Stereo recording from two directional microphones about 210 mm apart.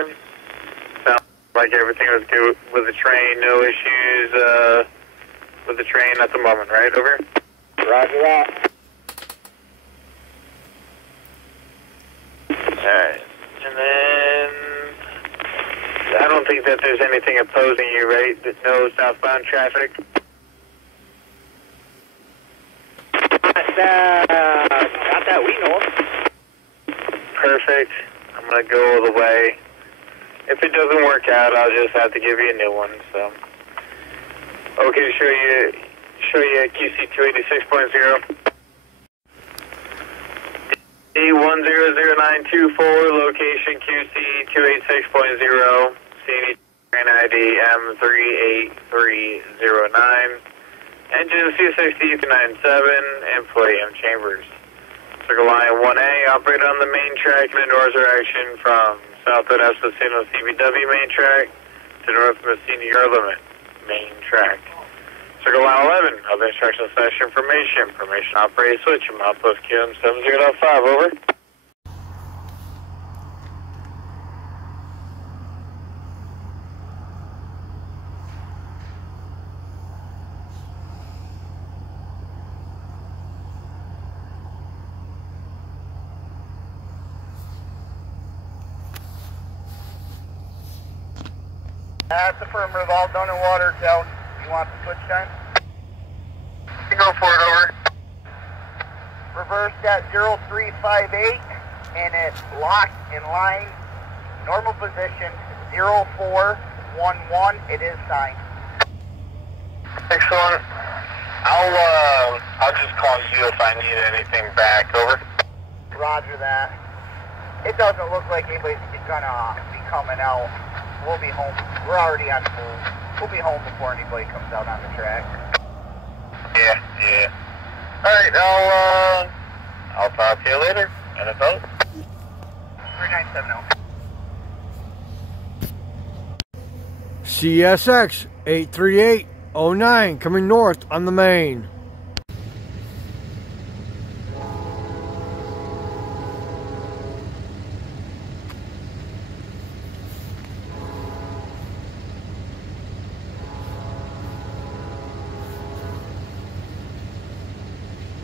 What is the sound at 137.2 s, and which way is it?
Speech, 10° left (ahead or behind).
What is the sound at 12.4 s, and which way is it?
Sheep, 50° right (ahead or behind).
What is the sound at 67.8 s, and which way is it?
Speech, 45° right (ahead or behind).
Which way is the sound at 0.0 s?
50° right (ahead or behind).